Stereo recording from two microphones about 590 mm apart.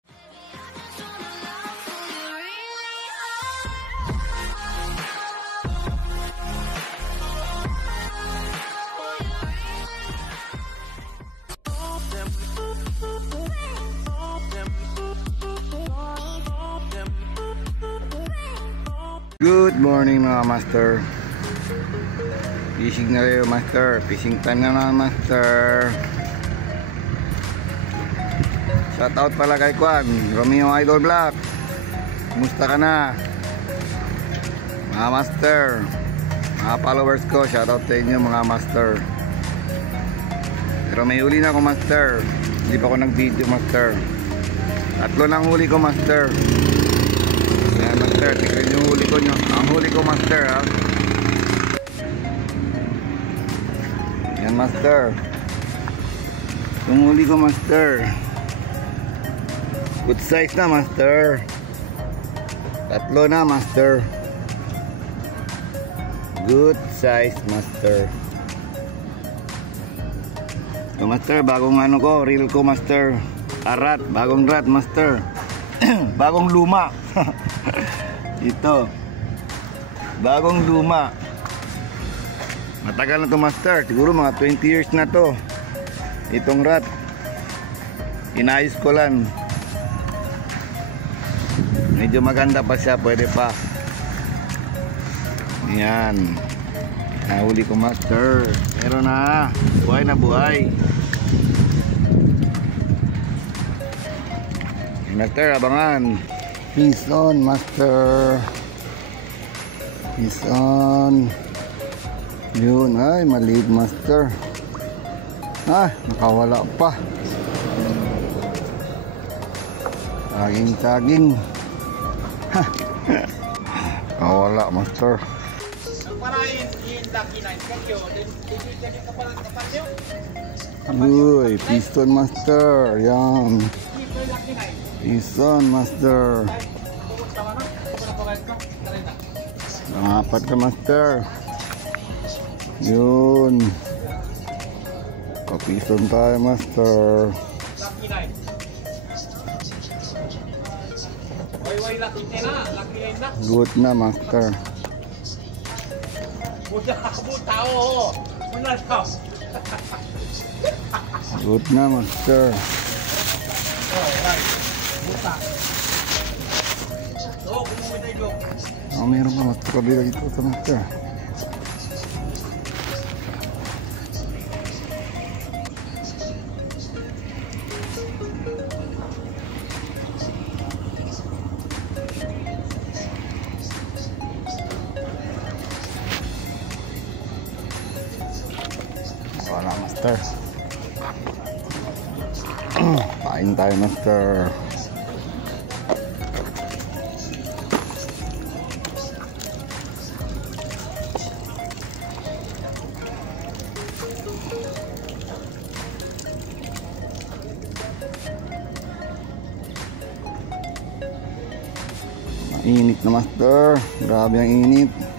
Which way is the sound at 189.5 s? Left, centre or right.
Left.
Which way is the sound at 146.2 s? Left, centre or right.
Left.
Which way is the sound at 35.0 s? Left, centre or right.
Left.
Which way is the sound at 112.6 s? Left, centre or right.
Left.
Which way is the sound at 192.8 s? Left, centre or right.
Left.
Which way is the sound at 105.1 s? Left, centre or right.
Left.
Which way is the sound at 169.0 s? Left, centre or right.
Left.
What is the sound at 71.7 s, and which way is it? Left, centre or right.
Speech, left.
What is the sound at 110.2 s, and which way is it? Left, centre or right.
Speech, left.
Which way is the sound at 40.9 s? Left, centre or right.
Left.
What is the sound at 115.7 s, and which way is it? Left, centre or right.
Speech, left.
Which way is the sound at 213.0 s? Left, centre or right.
Left.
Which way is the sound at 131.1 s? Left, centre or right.
Left.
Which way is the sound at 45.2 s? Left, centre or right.
Left.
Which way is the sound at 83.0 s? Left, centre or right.
Left.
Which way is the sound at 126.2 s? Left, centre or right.
Left.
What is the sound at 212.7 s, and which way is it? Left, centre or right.
Music, left.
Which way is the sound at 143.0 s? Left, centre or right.
Left.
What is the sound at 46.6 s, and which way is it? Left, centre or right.
Vehicle, centre.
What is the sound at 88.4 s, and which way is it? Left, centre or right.
Speech, left.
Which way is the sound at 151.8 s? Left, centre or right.
Left.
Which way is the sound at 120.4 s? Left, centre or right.
Left.